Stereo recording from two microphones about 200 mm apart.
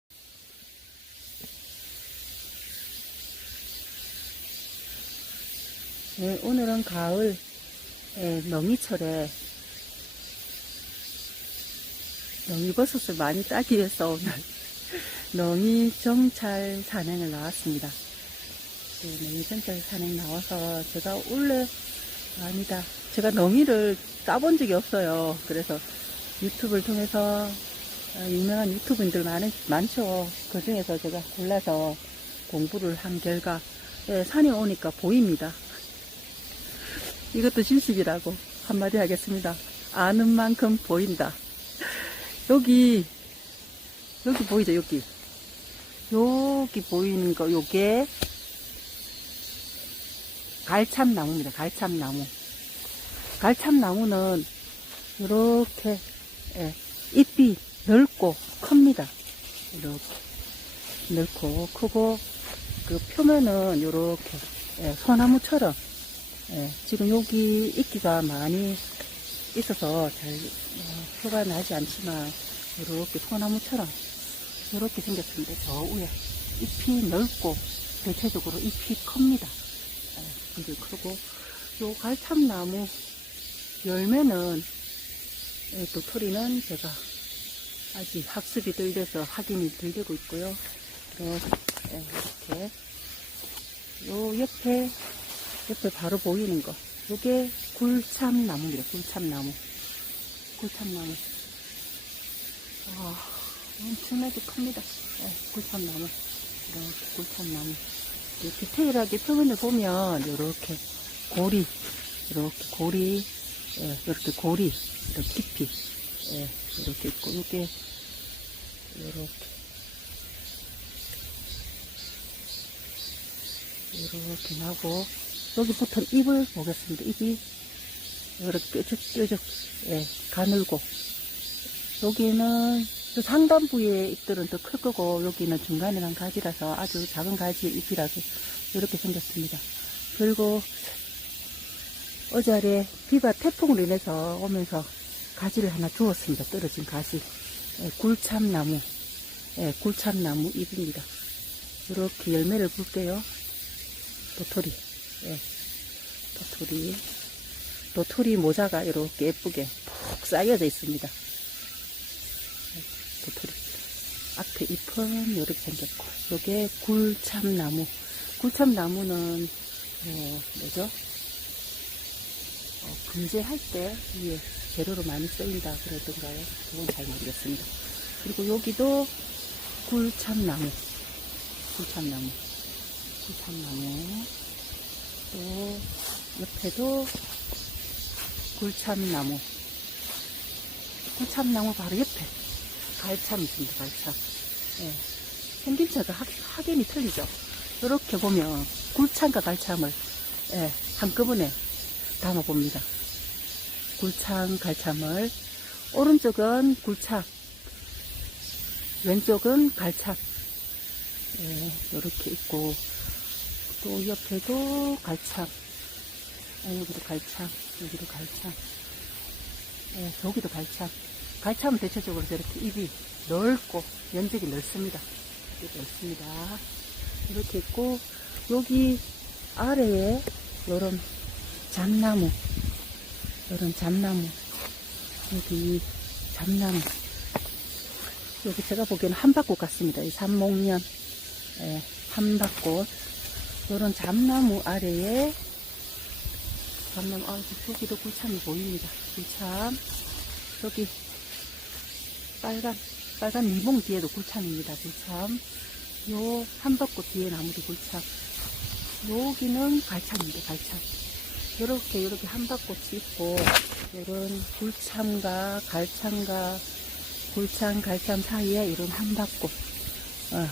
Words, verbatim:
네, 오늘은 가을 예, 명이철에 명이버섯을 많이 따기 위해서 오늘 명이 정찰 산행을 나왔습니다. 네, 명이 정찰 산행 나와서 제가 원래 아니다 제가 명이를 따본 적이 없어요. 그래서 유튜브를 통해서 유명한 유튜브인들 많, 많죠. 그 중에서 제가 골라서 공부를 한 결과 예, 산에 오니까 보입니다. 이것도 지식이라고 한마디 하겠습니다. 아는 만큼 보인다. 여기 여기 보이죠? 여기 여기 보이는 거 요게 갈참나무입니다. 갈참나무. 갈참나무는 이렇게 예, 잎이 넓고 큽니다. 이렇게 넓고 크고 그 표면은 이렇게 예, 소나무처럼 예, 지금 여기 이끼가 많이 있어서 잘 어, 표가 나지 않지만 이렇게 소나무처럼 이렇게 생겼습니다. 저 위에 잎이 넓고 대체적으로 잎이 큽니다. 예, 잎이 크고 요 갈참나무 열매는 예, 도토리는 제가 아직 학습이 덜 돼서 확인이 덜 되고 있고요. 예, 이렇게 요 옆에 옆에 바로 보이는 거 요게 굴참나무입니다. 굴참나무 굴참나무 아, 엄청나게 큽니다. 네, 굴참나무 이렇게 굴참나무 디테일하게 표면을 보면 이렇게 고리 이렇게 고리 예, 이렇게 고리 이렇게 깊이 예, 이렇게 있고 요게 이렇게 이렇게 나고 여기 붙은 잎을 보겠습니다. 잎이 이렇게 뾰족뾰족 예, 가늘고 여기는 상단부의 잎들은 더 클 거고 여기는 중간에 난 가지라서 아주 작은 가지의 잎이라서 이렇게 생겼습니다. 그리고 어제 비가 태풍으로 인해서 오면서 가지를 하나 주웠습니다. 떨어진 가지 예, 굴참나무 예, 굴참나무 잎입니다. 이렇게 열매를 볼게요. 도토리 예, 도토리 도토리 모자가 이렇게 예쁘게 푹 쌓여져 있습니다. 도토리 앞에 잎은 이렇게 생겼고 요게 굴참나무 굴참나무는 어, 뭐죠? 어, 금제할 때 위에 재료로 많이 쓰인다 그랬던가요? 그건 잘 모르겠습니다. 그리고 여기도 굴참나무 굴참나무 굴참나무 또 옆에도 굴참나무 굴참나무 바로 옆에 갈참 있습니다. 갈참 예. 생김새가 확, 확연히 틀리죠. 이렇게 보면 굴참과 갈참을 예, 한꺼번에 담아 봅니다. 굴참 갈참을 오른쪽은 굴참 왼쪽은 갈참 예, 이렇게 있고 또 옆에도 갈참 아, 여기도 갈참 여기도 갈참 예, 저기도 갈참 갈참은 대체적으로 저렇게 잎이 넓고 면적이 넓습니다. 이렇게 넓습니다. 이렇게 있고 여기 아래에 요런 잡나무 요런 잡나무 여기 잡나무 여기 제가 보기에는 한박꽃 같습니다. 이 삼목련 예, 한박꽃 요런 잡나무 아래에 잡나무 아 저기도 굴참이 보입니다. 굴참 저기 빨간 빨간 미봉 뒤에도 굴참입니다. 굴참 요 한박꽃 뒤에 나무도 굴참 여기는 갈참입니다. 갈참 요렇게 요렇게 한박꽃이 있고 요런 굴참과 갈참과 굴참 갈참 사이에 이런 한박꽃 어,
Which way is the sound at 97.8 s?
5° left (ahead or behind).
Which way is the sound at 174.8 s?
Centre (ahead or behind).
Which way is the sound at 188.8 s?
5° left (ahead or behind).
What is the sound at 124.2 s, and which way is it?
Speech, centre (ahead or behind).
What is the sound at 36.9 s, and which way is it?
Speech, centre (ahead or behind).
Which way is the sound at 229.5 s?
10° left (ahead or behind).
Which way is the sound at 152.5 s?
5° left (ahead or behind).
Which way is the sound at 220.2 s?
5° left (ahead or behind).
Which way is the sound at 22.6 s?
Centre (ahead or behind).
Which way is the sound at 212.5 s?
Centre (ahead or behind).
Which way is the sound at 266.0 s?
20° left (ahead or behind).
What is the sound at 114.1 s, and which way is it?
Speech, centre (ahead or behind).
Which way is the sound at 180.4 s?
Centre (ahead or behind).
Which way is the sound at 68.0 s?
5° left (ahead or behind).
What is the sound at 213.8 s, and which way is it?
Speech, centre (ahead or behind).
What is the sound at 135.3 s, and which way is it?
Speech, centre (ahead or behind).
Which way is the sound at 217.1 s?
Centre (ahead or behind).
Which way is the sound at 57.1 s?
Centre (ahead or behind).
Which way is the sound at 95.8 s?
Centre (ahead or behind).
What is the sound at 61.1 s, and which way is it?
Speech, 5° left (ahead or behind).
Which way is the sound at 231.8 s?
Centre (ahead or behind).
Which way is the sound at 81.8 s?
Centre (ahead or behind).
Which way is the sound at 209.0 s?
5° left (ahead or behind).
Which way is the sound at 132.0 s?
Centre (ahead or behind).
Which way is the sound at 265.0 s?
Centre (ahead or behind).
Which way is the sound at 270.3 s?
5° right (ahead or behind).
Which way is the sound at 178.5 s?
Centre (ahead or behind).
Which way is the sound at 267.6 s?
5° left (ahead or behind).